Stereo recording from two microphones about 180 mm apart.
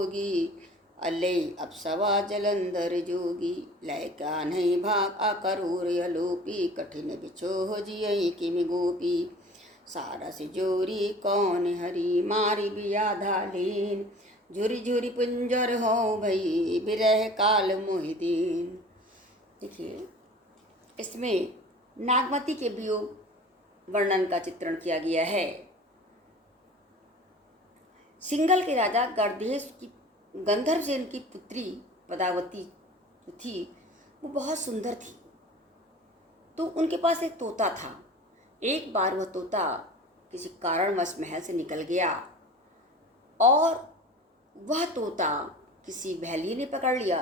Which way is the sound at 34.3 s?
40° right (ahead or behind).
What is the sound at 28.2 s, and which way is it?
A woman's voice, 40° right (ahead or behind).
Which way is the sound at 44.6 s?
45° right (ahead or behind).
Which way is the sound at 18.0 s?
10° left (ahead or behind).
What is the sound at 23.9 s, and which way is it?
A woman's voice, 40° right (ahead or behind).